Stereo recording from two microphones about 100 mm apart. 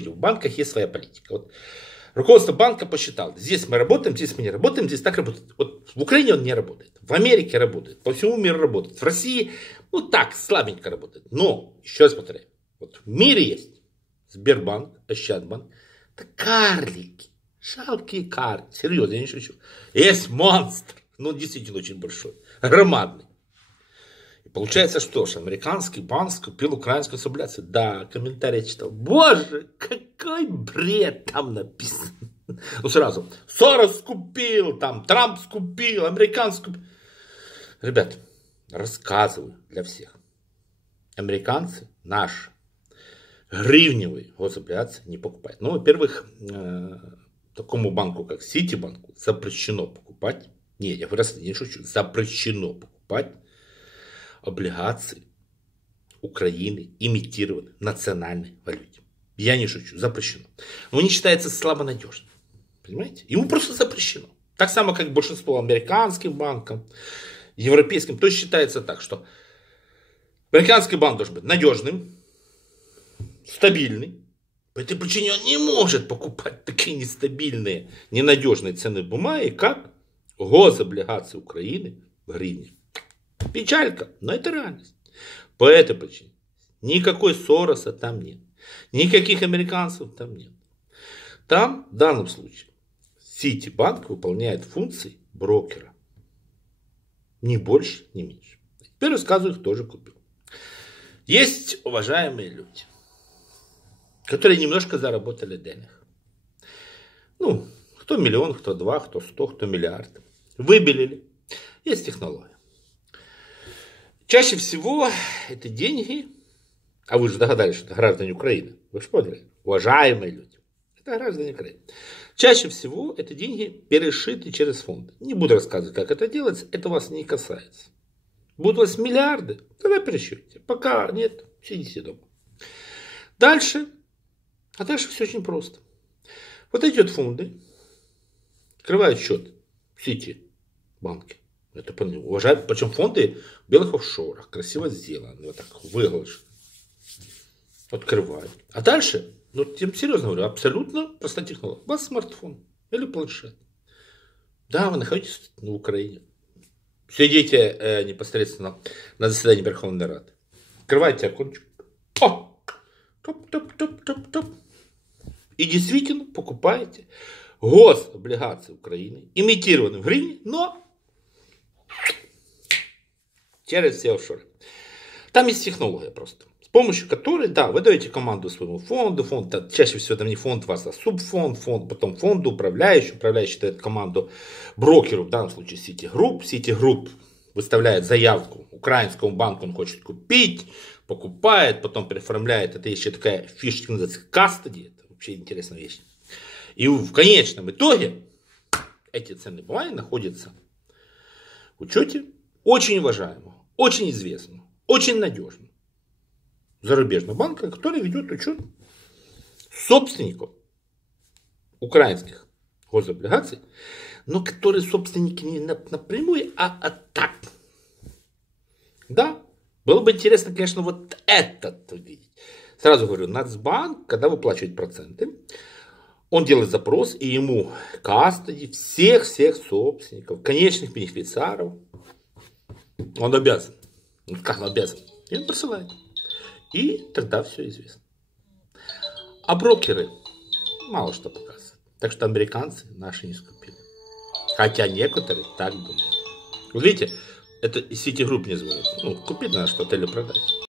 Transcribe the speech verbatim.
В банках есть своя политика. Вот руководство банка посчитало, здесь мы работаем, здесь мы не работаем, здесь так работает. Вот в Украине он не работает, в Америке работает, по всему миру работает, в России, ну так, слабенько работает. Но, еще раз повторяю, вот в мире есть Сбербанк, Ощадбанк, это карлики, жалкие карлики, серьезно, я не шучу. Есть монстр, но действительно очень большой, громадный. И получается, что ж, американский банк скупил украинскую облигацию. Да, комментарий читал. Боже, какой бред там написан. Ну сразу, Сорос скупил, там, Трамп скупил, американский скупил. Ребят, рассказываю для всех. Американцы наши гривневые гособлигации не покупают. Ну, во-первых, э, такому банку, как Ситибанку, запрещено покупать. Не, я раз не шучу, запрещено покупать облигации Украины, имитированы в национальной валюте. Я не шучу, запрещено. Но они считаются слабо надежным. Понимаете? Ему просто запрещено. Так само, как большинство американских банков, европейским, то считается так, что американский банк должен быть надежным, стабильный. По этой причине он не может покупать такие нестабильные, ненадежные ценные бумаги, как гособлигации Украины в гривне. Печалька, но это реальность. По этой причине никакой Сороса там нет. Никаких американцев там нет. Там, в данном случае, Ситибанк выполняет функции брокера. Ни больше, ни меньше. Теперь рассказываю, их тоже купил. Есть уважаемые люди, которые немножко заработали денег. Ну, кто миллион, кто два, кто сто, кто миллиард. Выбелили. Есть технология. Чаще всего это деньги, а вы же догадались, что это граждане Украины. Вы же поняли? Уважаемые люди. Это граждане Украины. Чаще всего это деньги перешиты через фонды. Не буду рассказывать, как это делается. Это вас не касается. Будут у вас миллиарды, тогда пересчете. Пока нет, сидите дома. Дальше. А дальше все очень просто. Вот эти вот фонды открывают счет в Ситибанке. Это уважают, причем фонды в белых офшорах, красиво сделаны, вот так выглажены, открывают. А дальше, ну, тем серьезно говорю, абсолютно простая технология. У вас смартфон или планшет. Да, вы находитесь на Украине. Сидите э, непосредственно на заседании Верховной Рады. Открываете окончик. О! Топ-топ-топ-топ-топ. И действительно покупаете гособлигации Украины, имитированные в гривне, но через все офшоры. Там есть технология просто, с помощью которой, да, вы даете команду своему фонду, фонд, чаще всего это не фонд вас, а субфонд, фонд, потом фонду, управляющий, управляющий дает команду брокеру, в данном случае Citigroup, Citigroup выставляет заявку украинскому банку, он хочет купить, покупает, потом переоформляет, это еще такая фишечка называется custody, это вообще интересная вещь. И в конечном итоге эти ценные бумаги находятся в учете очень уважаемого, очень известного, очень надежного зарубежного банка, который ведет учет собственников украинских гособлигаций, но которые собственники не напрямую, а, а так. Да, было бы интересно, конечно, вот этот увидеть. Сразу говорю, Нацбанк, когда выплачивает проценты, он делает запрос, и ему кастodi всех-всех собственников, конечных бенефициаров, он обязан. Как он обязан? И он присылает. И тогда все известно. А брокеры мало что показывают. Так что американцы наши не скупили. Хотя некоторые так думают. Вы видите, это Citigroup не звонит. Ну, купить надо что-то или продать.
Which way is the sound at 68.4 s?
10° left (ahead or behind).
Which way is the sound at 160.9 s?
10° left (ahead or behind).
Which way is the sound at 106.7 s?
10° left (ahead or behind).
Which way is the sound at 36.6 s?
10° left (ahead or behind).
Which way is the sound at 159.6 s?
5° left (ahead or behind).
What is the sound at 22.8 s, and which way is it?
A man's voice, 5° left (ahead or behind).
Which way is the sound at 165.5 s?
10° left (ahead or behind).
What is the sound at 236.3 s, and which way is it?
Music, 10° left (ahead or behind).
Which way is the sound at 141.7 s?
10° left (ahead or behind).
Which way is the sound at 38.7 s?
10° left (ahead or behind).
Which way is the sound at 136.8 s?
10° left (ahead or behind).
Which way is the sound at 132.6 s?
5° left (ahead or behind).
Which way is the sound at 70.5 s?
5° left (ahead or behind).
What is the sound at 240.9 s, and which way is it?
Speech, 10° left (ahead or behind).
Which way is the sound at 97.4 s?
5° left (ahead or behind).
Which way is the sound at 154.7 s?
5° left (ahead or behind).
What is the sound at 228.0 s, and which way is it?
Speech, 5° left (ahead or behind).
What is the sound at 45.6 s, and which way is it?
Speech, 10° left (ahead or behind).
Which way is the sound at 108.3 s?
5° left (ahead or behind).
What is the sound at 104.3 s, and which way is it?
Speech, 10° left (ahead or behind).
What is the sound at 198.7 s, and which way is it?
Chopping, 5° left (ahead or behind).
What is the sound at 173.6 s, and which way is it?
Speech, 5° left (ahead or behind).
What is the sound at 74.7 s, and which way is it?
Speech, 5° left (ahead or behind).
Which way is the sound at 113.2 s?
15° left (ahead or behind).